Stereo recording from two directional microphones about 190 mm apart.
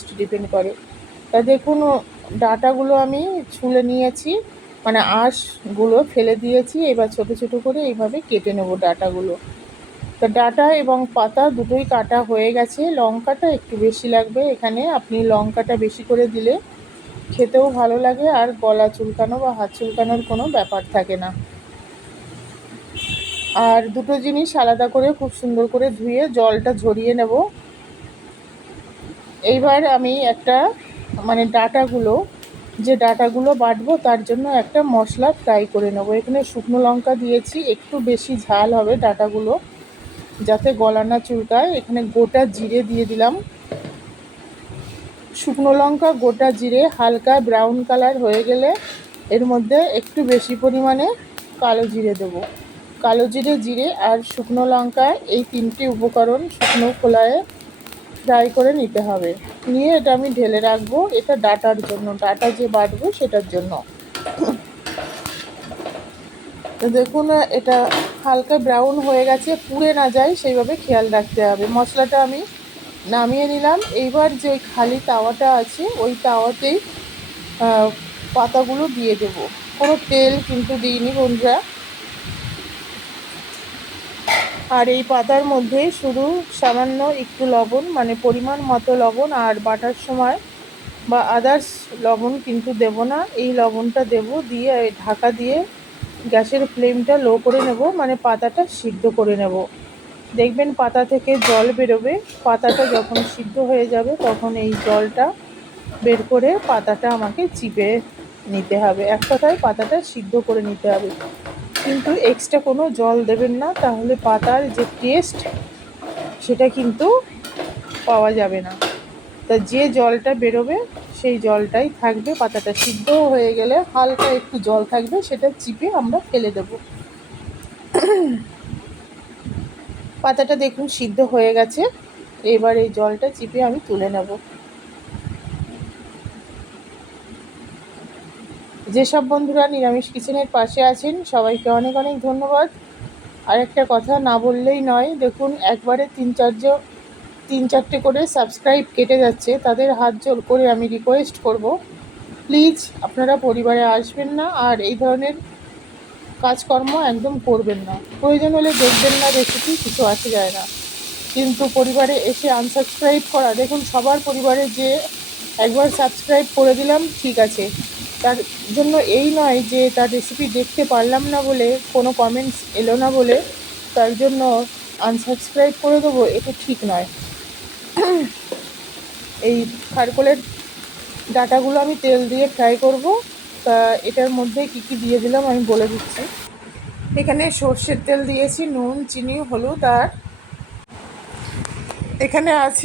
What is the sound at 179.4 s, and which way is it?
A woman's voice, 15° right (ahead or behind).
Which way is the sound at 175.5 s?
15° right (ahead or behind).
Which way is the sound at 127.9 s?
15° right (ahead or behind).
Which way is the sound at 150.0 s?
20° right (ahead or behind).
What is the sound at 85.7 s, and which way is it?
Speech, 15° right (ahead or behind).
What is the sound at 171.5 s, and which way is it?
A woman's voice, 10° right (ahead or behind).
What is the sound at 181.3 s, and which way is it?
A woman's voice, 10° right (ahead or behind).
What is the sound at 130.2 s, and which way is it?
A woman's voice, 20° right (ahead or behind).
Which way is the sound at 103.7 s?
15° right (ahead or behind).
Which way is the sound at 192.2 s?
Centre (ahead or behind).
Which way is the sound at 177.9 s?
10° right (ahead or behind).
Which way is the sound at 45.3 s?
15° right (ahead or behind).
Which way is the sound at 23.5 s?
15° right (ahead or behind).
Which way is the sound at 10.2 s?
10° right (ahead or behind).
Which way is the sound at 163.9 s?
25° right (ahead or behind).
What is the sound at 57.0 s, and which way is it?
Speech, 15° right (ahead or behind).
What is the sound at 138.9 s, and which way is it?
A woman's voice, 20° right (ahead or behind).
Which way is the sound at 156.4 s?
20° right (ahead or behind).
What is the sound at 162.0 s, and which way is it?
Speech, 15° right (ahead or behind).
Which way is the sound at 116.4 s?
15° right (ahead or behind).